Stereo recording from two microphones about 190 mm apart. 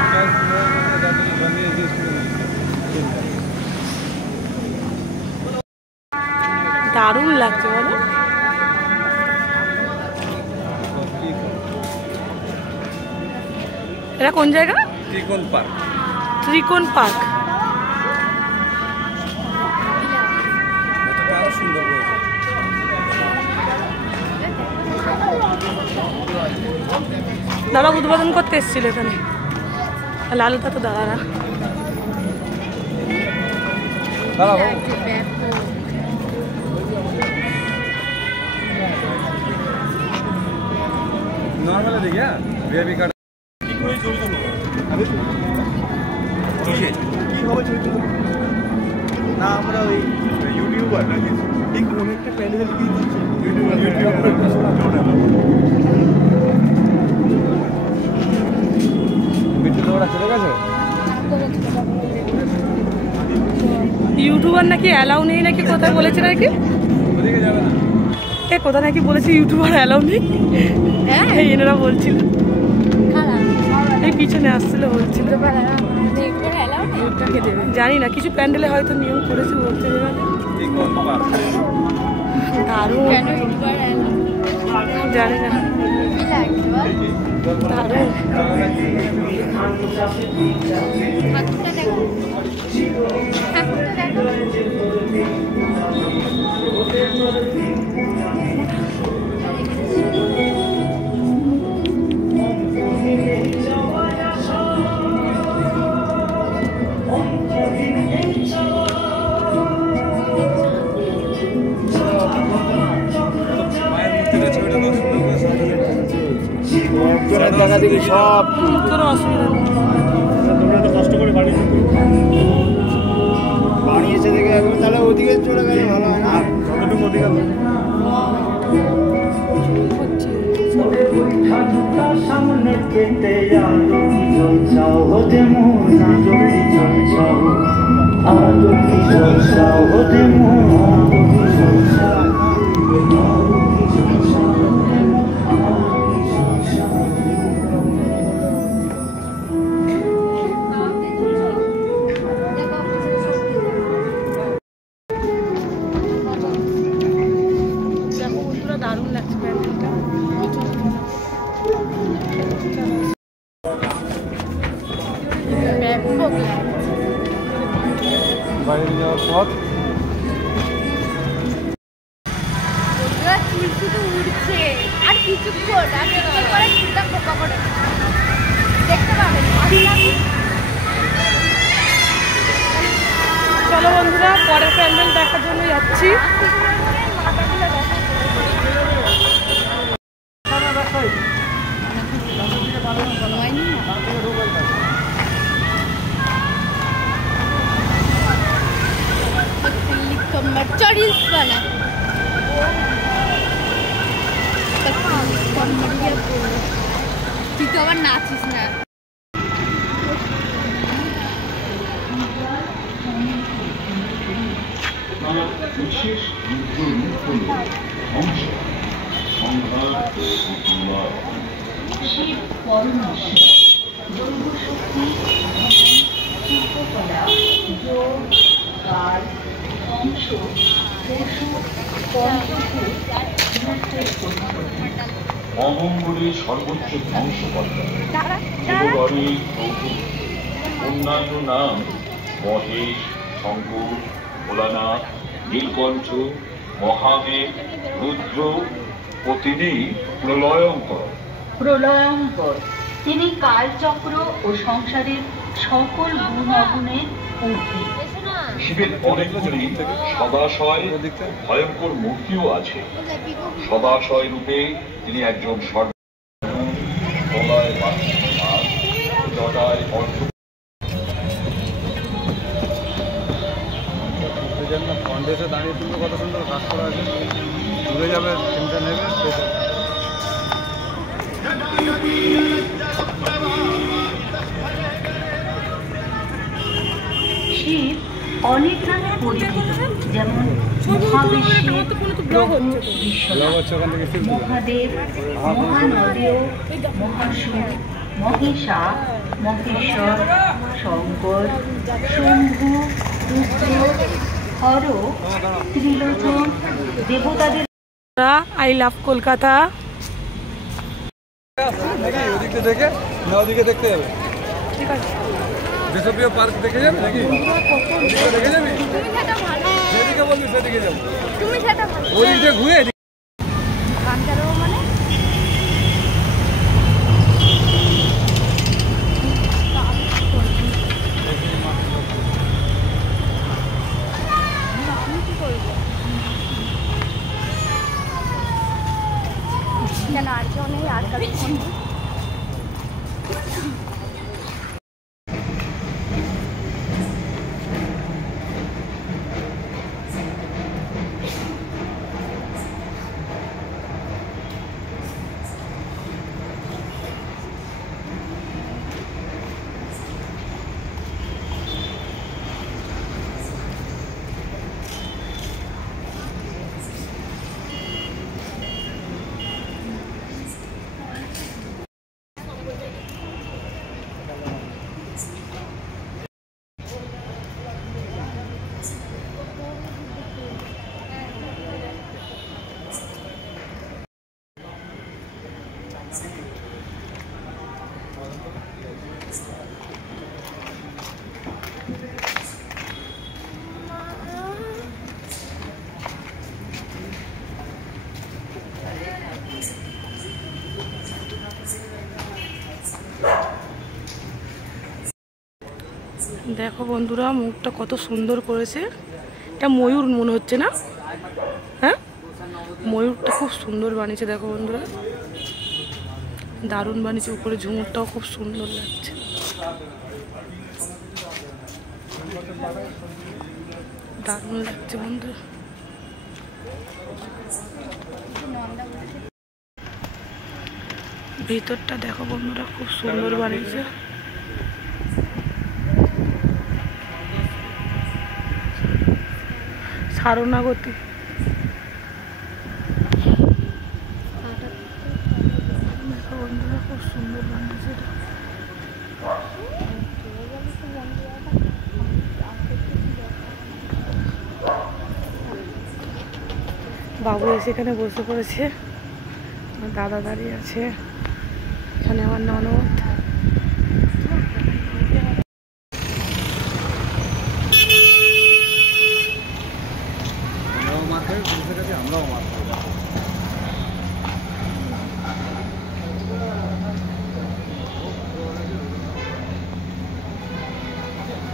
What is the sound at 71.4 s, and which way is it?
Speech, centre (ahead or behind).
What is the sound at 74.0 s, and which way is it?
Speech, 5° left (ahead or behind).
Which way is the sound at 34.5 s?
65° right (ahead or behind).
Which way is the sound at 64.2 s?
5° right (ahead or behind).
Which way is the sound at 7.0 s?
5° right (ahead or behind).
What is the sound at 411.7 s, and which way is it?
Bow-wow, 10° right (ahead or behind).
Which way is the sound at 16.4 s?
Centre (ahead or behind).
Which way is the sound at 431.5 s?
Centre (ahead or behind).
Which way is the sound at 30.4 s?
5° right (ahead or behind).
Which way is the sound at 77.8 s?
Centre (ahead or behind).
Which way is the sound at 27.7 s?
5° right (ahead or behind).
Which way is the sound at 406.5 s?
5° right (ahead or behind).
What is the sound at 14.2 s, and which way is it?
Speech, 5° right (ahead or behind).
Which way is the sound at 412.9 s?
5° right (ahead or behind).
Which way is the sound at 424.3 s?
5° right (ahead or behind).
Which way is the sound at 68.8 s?
10° left (ahead or behind).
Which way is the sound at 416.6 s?
5° right (ahead or behind).